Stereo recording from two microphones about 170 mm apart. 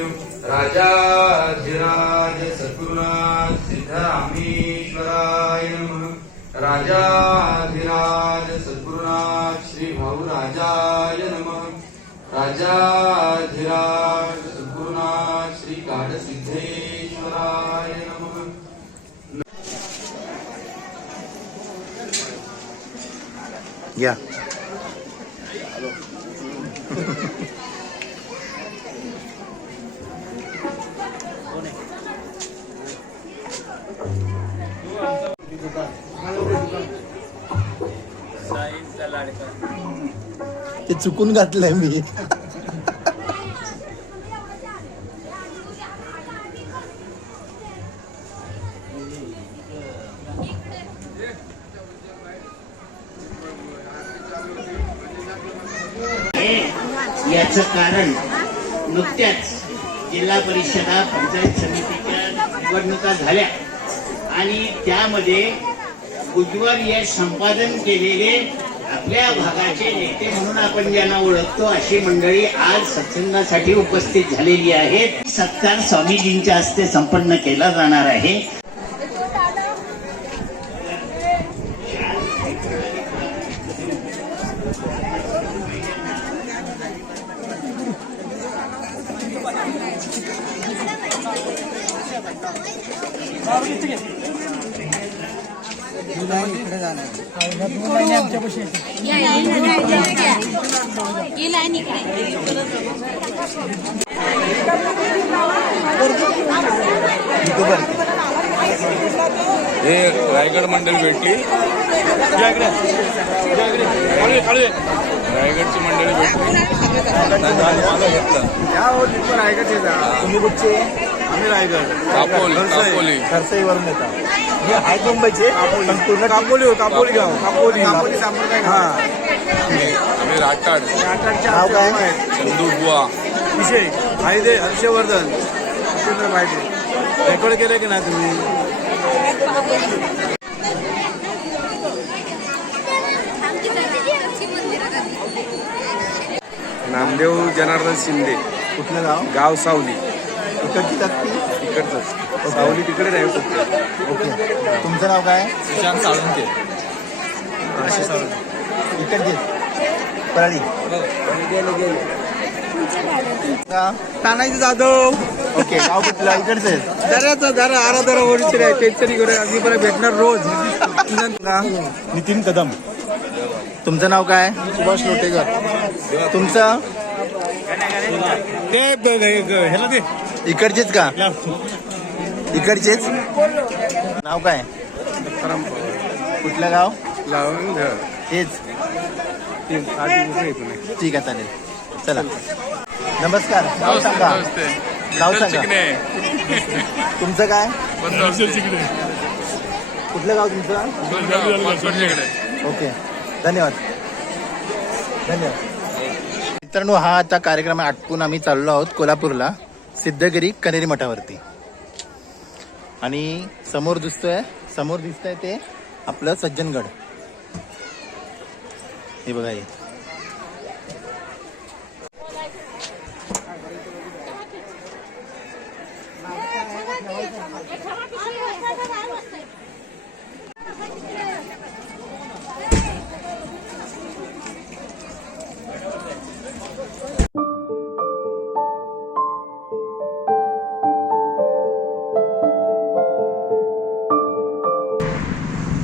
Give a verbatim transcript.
राजाधिराज सद्गुरुनाथ सिद्धरामेश्वराय नमः। राजाधिराज सद्गुरुनाथ श्री भाऊराजाय नमः। राजाधिराज सद्गुरुनाथ श्री गाढसिद्धेश्वराय नमः। या ते चुकून घातलंय मी. याचं कारण नुकत्याच जिल्हा परिषदा पंचायत समितीच्या निवडणुका झाल्या आणि त्यामध्ये उज्ज्वल यश संपादन केलेले आपल्या भागाचे नेते म्हणून आपण ज्यांना ओळखतो अशी मंडळी आज सत्संगासाठी उपस्थित झालेली आहेत. सत्कार स्वामीजींच्या हस्ते संपन्न केला जाणार आहे. हे रायगड मंडळ भेटली. रायगडची मंडळी भेटली. घेतलं रायगडचे तुम्ही कुठचे? आम्ही रायगड कापोली कापोली खरसाईवरून येतात. हे आहे मुंबईचे पूर्ण कापोली हो कापोली गाव कापोली कापोली संप्रदाय. हा आम्ही राटाड राटाडच्या नाव काय आहे? चंदूबुवा विषय फायदे हर्षवर्धन पाहिजे. रेकॉर्ड केलं की नाही तुम्ही? नामदेव जनार्दन शिंदे. कुठलं गाव? गाव सावली. इकडची तक्ती इकडचंच. सावली तिकडे राहू शकते. ओके. तुमचं नाव काय? सुशांत साळुंके. इकडचे पराडी गेले गेले. तानाजी जाधव. ओके. गाव कुठलं? इकडचे जराचा जरा आरा जरा ओळखीचे आहे. तेचरी कडे आम्ही पण भेटणार रोज. नितीन कदम. तुमचं नाव काय? सुभाष लोटेकर. तुमचं ते ह्याला ते इकडचेच का? इकडचेच. नाव काय? कुठलं गाव? लावून तेच. ठीक आहे चालेल. चला नमस्कार. नाव सांगा. नाव सांगा. तुमचं काय? कुठलं गाव तुमचं? ओके धन्यवाद धन्यवाद. मित्रांनो हा आता कार्यक्रम आटपून आम्ही चाललो आहोत कोल्हापूरला सिद्धगिरी कनेरी मठावरती. आणि समोर दिसतोय समोर दिसतंय ते आपलं सज्जनगड. हे बघा हे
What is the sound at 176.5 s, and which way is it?
Speech, 5° left (ahead or behind).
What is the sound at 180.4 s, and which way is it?
Speech, 5° right (ahead or behind).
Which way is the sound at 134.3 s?
15° right (ahead or behind).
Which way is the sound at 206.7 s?
Centre (ahead or behind).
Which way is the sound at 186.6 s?
5° left (ahead or behind).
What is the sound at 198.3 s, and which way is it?
Speech, 40° right (ahead or behind).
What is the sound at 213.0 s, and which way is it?
Speech, 5° left (ahead or behind).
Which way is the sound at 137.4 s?
25° right (ahead or behind).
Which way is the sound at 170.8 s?
5° left (ahead or behind).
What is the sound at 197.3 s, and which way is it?
Speech, 15° left (ahead or behind).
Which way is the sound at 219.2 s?
5° left (ahead or behind).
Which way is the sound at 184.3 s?
10° left (ahead or behind).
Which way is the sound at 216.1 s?
15° left (ahead or behind).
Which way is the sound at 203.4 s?
15° left (ahead or behind).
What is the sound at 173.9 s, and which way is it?
Speech, 10° right (ahead or behind).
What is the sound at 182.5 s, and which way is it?
Speech, 15° right (ahead or behind).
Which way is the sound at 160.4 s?
15° left (ahead or behind).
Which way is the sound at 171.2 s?
15° right (ahead or behind).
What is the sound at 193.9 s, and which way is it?
Speech, 10° right (ahead or behind).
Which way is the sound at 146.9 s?
5° right (ahead or behind).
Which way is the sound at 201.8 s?
Centre (ahead or behind).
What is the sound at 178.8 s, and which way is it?
Speech, 60° right (ahead or behind).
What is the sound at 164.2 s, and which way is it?
Speech, 5° right (ahead or behind).